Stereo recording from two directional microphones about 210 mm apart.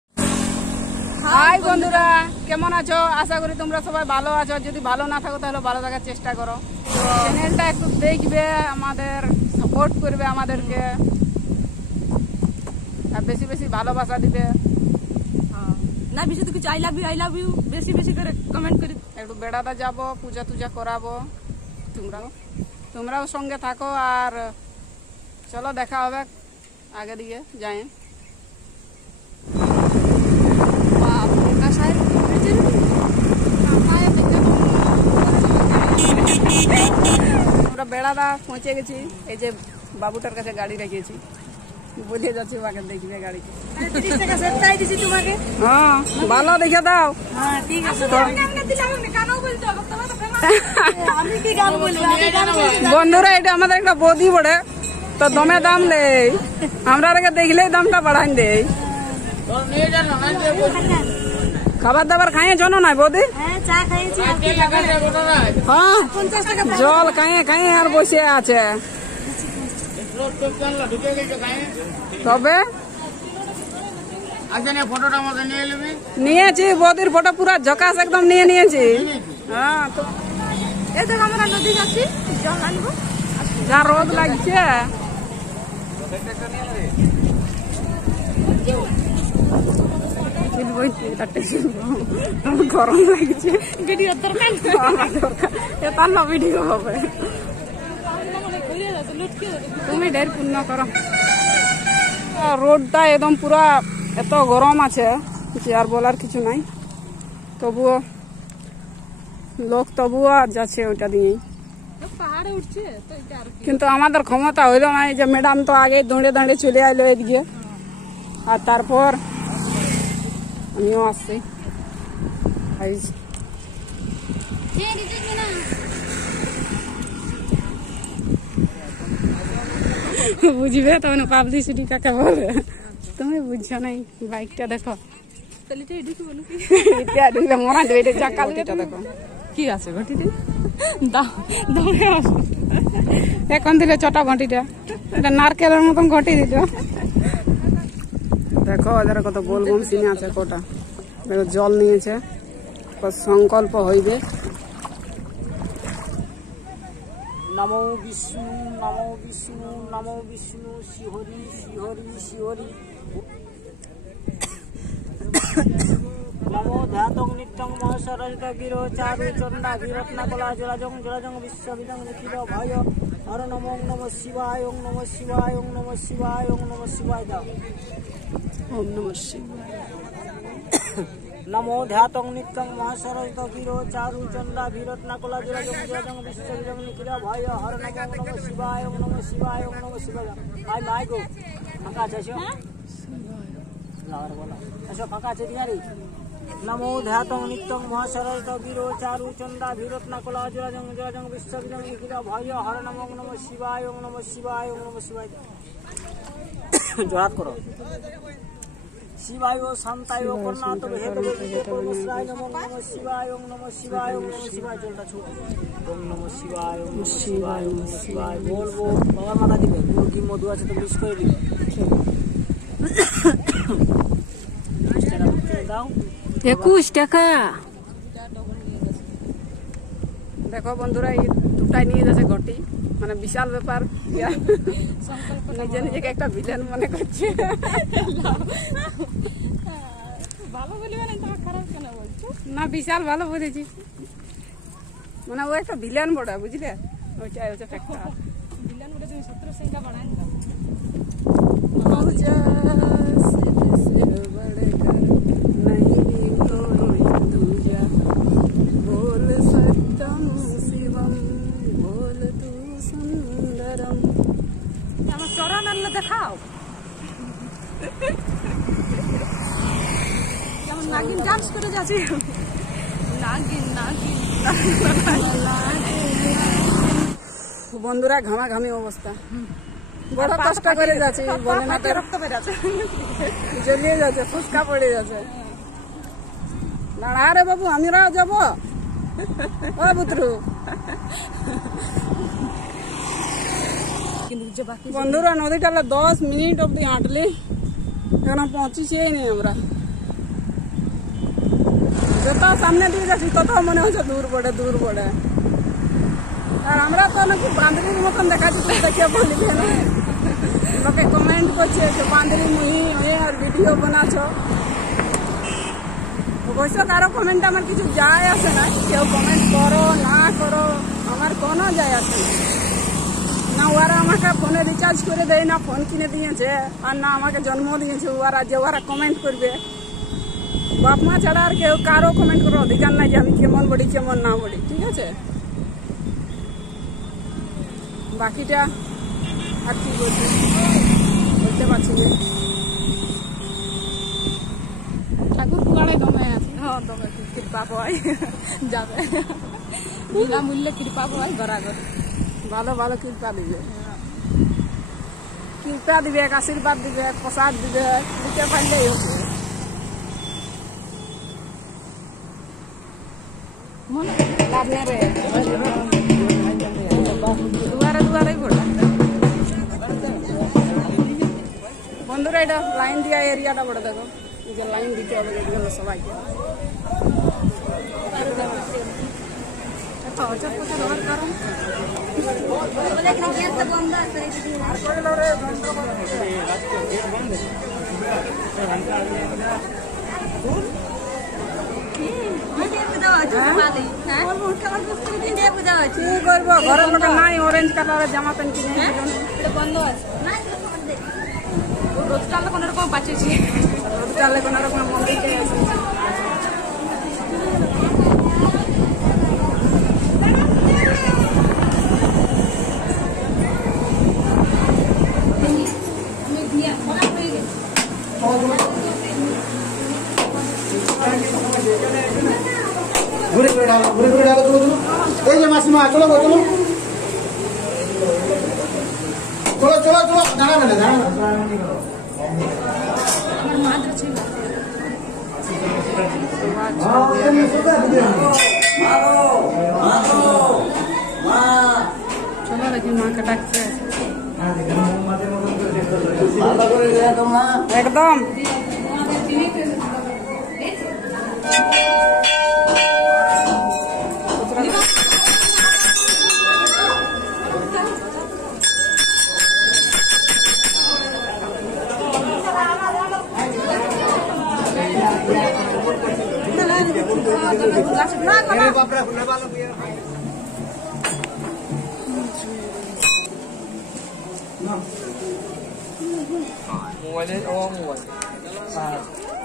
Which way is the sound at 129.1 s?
50° right (ahead or behind).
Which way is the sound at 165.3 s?
10° right (ahead or behind).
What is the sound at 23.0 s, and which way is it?
Speech, centre (ahead or behind).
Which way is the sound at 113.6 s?
5° left (ahead or behind).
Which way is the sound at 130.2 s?
30° right (ahead or behind).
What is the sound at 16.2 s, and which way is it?
Speech, 10° right (ahead or behind).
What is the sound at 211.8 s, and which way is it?
Speech, 15° right (ahead or behind).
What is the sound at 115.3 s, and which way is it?
Speech, 15° left (ahead or behind).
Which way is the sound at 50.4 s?
10° left (ahead or behind).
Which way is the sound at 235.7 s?
Centre (ahead or behind).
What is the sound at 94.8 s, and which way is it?
Speech, 10° left (ahead or behind).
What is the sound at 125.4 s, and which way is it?
Vehicle, 50° right (ahead or behind).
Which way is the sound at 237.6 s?
20° right (ahead or behind).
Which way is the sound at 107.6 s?
5° left (ahead or behind).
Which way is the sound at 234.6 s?
20° right (ahead or behind).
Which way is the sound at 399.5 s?
25° left (ahead or behind).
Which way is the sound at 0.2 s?
Centre (ahead or behind).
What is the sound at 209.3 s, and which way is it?
Speech, 15° right (ahead or behind).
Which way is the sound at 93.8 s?
40° left (ahead or behind).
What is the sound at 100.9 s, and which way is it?
Vehicle, 55° right (ahead or behind).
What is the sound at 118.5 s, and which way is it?
Speech, 20° left (ahead or behind).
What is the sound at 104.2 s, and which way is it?
Speech, 10° left (ahead or behind).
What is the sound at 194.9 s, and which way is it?
Speech, 10° right (ahead or behind).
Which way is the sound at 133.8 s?
Centre (ahead or behind).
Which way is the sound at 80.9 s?
10° left (ahead or behind).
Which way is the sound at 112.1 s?
50° left (ahead or behind).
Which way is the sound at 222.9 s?
5° right (ahead or behind).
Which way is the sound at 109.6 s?
15° left (ahead or behind).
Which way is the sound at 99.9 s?
5° right (ahead or behind).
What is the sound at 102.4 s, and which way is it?
Speech, centre (ahead or behind).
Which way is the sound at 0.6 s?
10° right (ahead or behind).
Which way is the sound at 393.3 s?
20° right (ahead or behind).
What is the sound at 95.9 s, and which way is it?
A woman's voice, 10° right (ahead or behind).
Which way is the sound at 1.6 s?
15° right (ahead or behind).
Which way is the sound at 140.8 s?
20° left (ahead or behind).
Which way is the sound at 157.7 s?
40° right (ahead or behind).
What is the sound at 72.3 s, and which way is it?
Speech, 15° left (ahead or behind).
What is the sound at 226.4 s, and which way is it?
Speech, 45° left (ahead or behind).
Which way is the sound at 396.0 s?
15° right (ahead or behind).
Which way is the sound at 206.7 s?
10° right (ahead or behind).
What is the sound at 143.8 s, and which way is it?
Speech, centre (ahead or behind).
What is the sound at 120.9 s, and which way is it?
Speech, 20° left (ahead or behind).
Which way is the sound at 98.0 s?
30° left (ahead or behind).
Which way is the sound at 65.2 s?
20° left (ahead or behind).